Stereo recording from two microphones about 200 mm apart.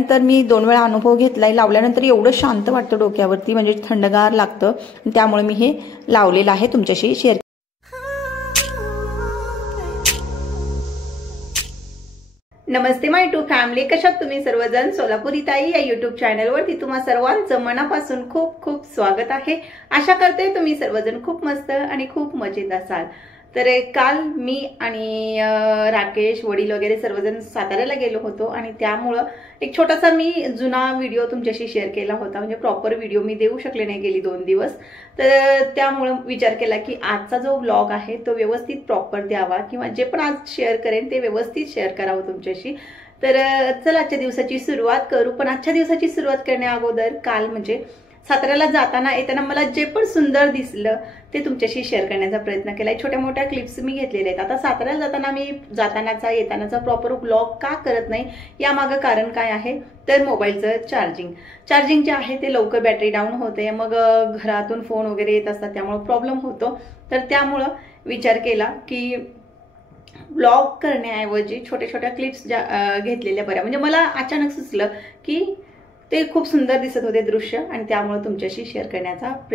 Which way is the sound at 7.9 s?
Centre (ahead or behind).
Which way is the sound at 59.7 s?
Centre (ahead or behind).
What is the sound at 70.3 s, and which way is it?
A woman's voice, centre (ahead or behind).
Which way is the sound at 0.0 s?
15° left (ahead or behind).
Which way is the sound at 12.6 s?
5° right (ahead or behind).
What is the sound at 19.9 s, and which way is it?
Female singing, 5° right (ahead or behind).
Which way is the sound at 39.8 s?
Centre (ahead or behind).